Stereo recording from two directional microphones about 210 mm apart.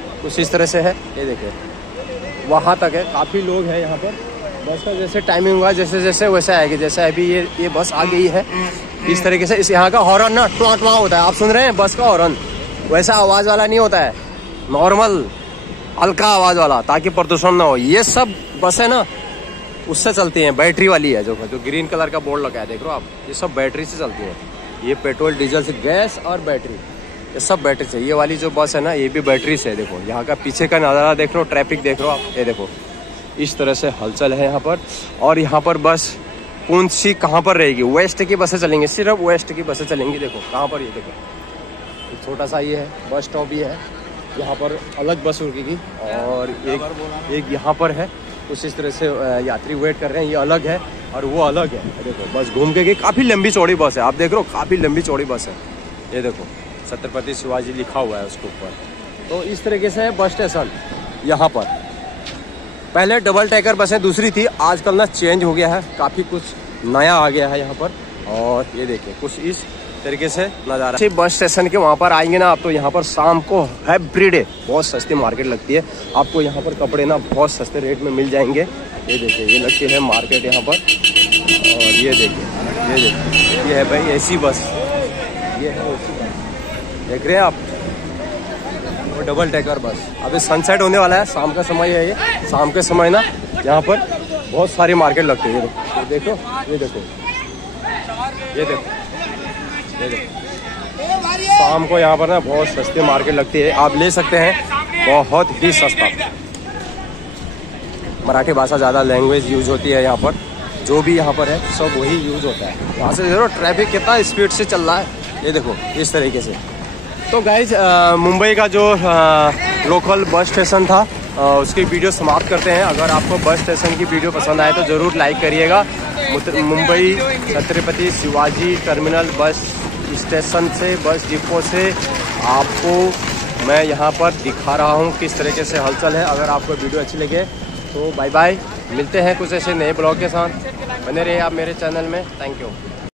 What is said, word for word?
कुछ इस तरह से है, ये देखिए वहाँ तक है। काफ़ी लोग हैं यहाँ पर। बस का जैसे टाइमिंग हुआ जैसे जैसे वैसे आएगी। जैसे अभी ये ये बस आ गई है इस तरीके से। इस यहाँ का हॉर्न ना टुआ टुआ होता है, आप सुन रहे हैं बस का हॉर्न, वैसा आवाज़ वाला नहीं होता है, नॉर्मल हल्का आवाज़ वाला, ताकि प्रदूषण ना हो। ये सब बस है ना उससे चलती हैं, बैटरी वाली है। जो जो ग्रीन कलर का बोर्ड लगा है देख रहे हो आप, ये सब बैटरी से चलती है। ये पेट्रोल डीजल से, गैस और बैटरी, ये सब बैटरी से। ये वाली जो बस है ना ये भी बैटरी से है। देखो यहाँ का पीछे का नज़ारा देख रहे हो, ट्रैफिक देख रहे हो आप, ये देखो इस तरह से हलचल है यहाँ पर। और यहाँ पर बस कौन सी कहाँ पर रहेगी, वेस्ट की बसें चलेंगी, सिर्फ वेस्ट की बसें चलेंगी। देखो कहाँ पर, ये देखो छोटा सा ये है बस स्टॉप, ये है यहाँ पर अलग बस रुकेगी। और एक एक यहाँ पर है, कुछ इस तरह से यात्री वेट कर रहे हैं, ये अलग है और वो अलग है। देखो बस घूम के गई, काफ़ी लंबी चौड़ी बस है, आप देख रहे हो काफ़ी लंबी चौड़ी बस है। ये देखो छत्रपति शिवाजी लिखा हुआ है उसके ऊपर। तो इस तरीके से है बस स्टेशन यहाँ पर। पहले डबल टैकर बसें दूसरी थी, आजकल ना चेंज हो गया है, काफ़ी कुछ नया आ गया है यहाँ पर। और ये देखिए कुछ इस तरीके से नज़ारा। बस स्टेशन के वहाँ पर आएंगे ना आप, तो यहाँ पर शाम को एवरी डे बहुत सस्ती मार्केट लगती है। आपको यहाँ पर कपड़े ना बहुत सस्ते रेट में मिल जाएंगे। ये देखिए ये लगती है मार्केट यहाँ पर। और ये देखिए ये देखिए ये है भाई एसी बस, ये है एसी बस देख रहे हैं आप, वो डबल टैकर बस। अभी सनसेट होने वाला है, शाम का समय है ये। शाम के समय ना यहाँ पर बहुत सारी मार्केट लगती है। ये देखो ये देखो ये देखो ये देखो शाम को यहाँ पर ना बहुत सस्ती मार्केट लगती है, आप ले सकते हैं बहुत ही सस्ता। मराठी भाषा ज़्यादा लैंग्वेज यूज होती है यहाँ पर, जो भी यहाँ पर है सब वही यूज होता है। यहाँ से देखो ट्रैफिक कितना स्पीड से चल रहा है, ये देखो इस तरीके से। तो गाइज मुंबई का जो आ, लोकल बस स्टेशन था आ, उसकी वीडियो समाप्त करते हैं। अगर आपको बस स्टेशन की वीडियो पसंद आए तो ज़रूर लाइक करिएगा। Mumbai Chhatrapati Shivaji terminal bus station से, बस डिपो से आपको मैं यहाँ पर दिखा रहा हूँ किस तरीके से हलचल है। अगर आपको वीडियो अच्छी लगे तो बाय बाय, मिलते हैं कुछ ऐसे नए ब्लॉग के साथ। बने रहिए आप मेरे चैनल में। Thank you.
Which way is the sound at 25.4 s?
25° left (ahead or behind).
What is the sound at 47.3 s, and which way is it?
Speech, 10° right (ahead or behind).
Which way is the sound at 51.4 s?
5° right (ahead or behind).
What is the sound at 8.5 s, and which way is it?
Speech, 45° left (ahead or behind).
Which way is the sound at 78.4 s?
5° right (ahead or behind).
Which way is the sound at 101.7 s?
10° right (ahead or behind).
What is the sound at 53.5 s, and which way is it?
Speech, 10° left (ahead or behind).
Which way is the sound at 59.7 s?
25° left (ahead or behind).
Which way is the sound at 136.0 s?
15° right (ahead or behind).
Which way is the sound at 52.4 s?
25° right (ahead or behind).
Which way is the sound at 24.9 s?
Centre (ahead or behind).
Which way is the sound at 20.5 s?
15° left (ahead or behind).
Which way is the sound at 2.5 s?
10° right (ahead or behind).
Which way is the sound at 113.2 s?
15° left (ahead or behind).